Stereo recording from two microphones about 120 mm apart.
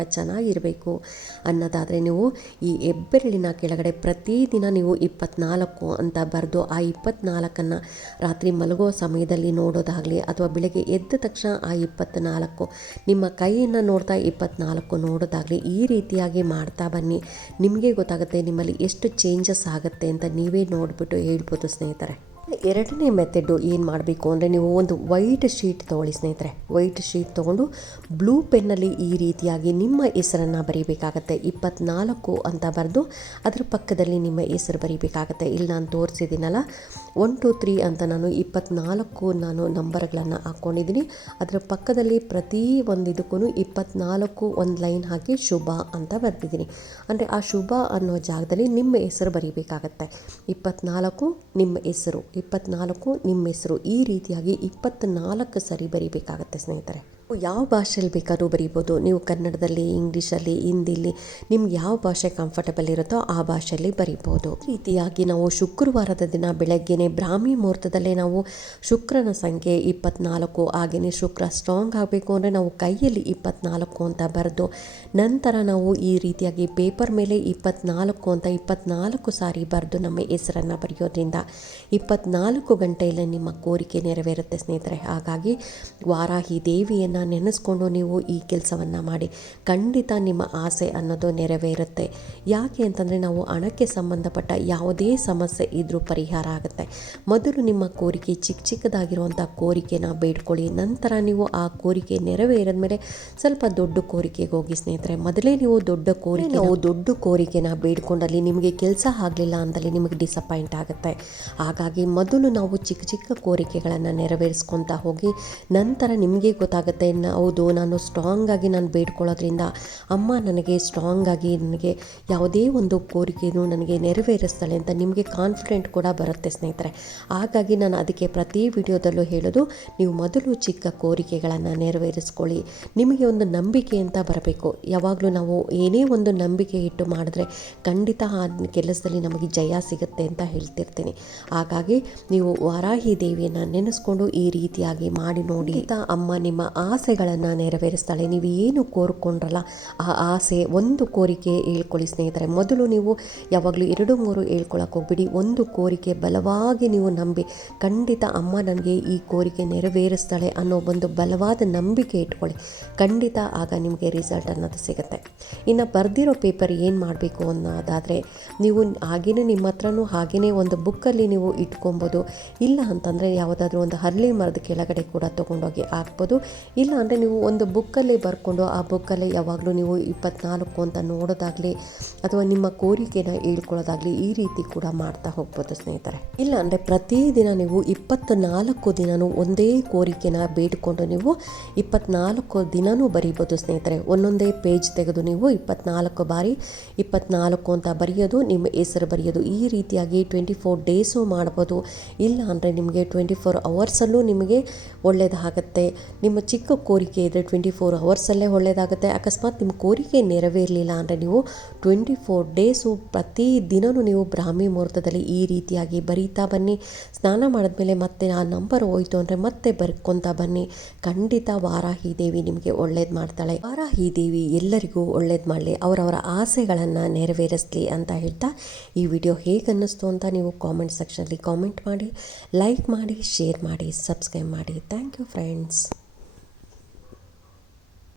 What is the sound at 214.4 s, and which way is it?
A woman's voice, 40° right (ahead or behind).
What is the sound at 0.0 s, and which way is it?
A woman's voice, 40° right (ahead or behind).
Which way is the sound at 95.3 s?
40° right (ahead or behind).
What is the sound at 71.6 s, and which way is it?
A woman's voice, 40° right (ahead or behind).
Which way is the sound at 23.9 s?
35° right (ahead or behind).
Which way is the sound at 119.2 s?
35° right (ahead or behind).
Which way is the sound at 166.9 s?
30° right (ahead or behind).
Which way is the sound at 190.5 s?
40° right (ahead or behind).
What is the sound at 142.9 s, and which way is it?
A woman's voice, 45° right (ahead or behind).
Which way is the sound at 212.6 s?
45° right (ahead or behind).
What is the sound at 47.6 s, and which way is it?
A woman's voice, 30° right (ahead or behind).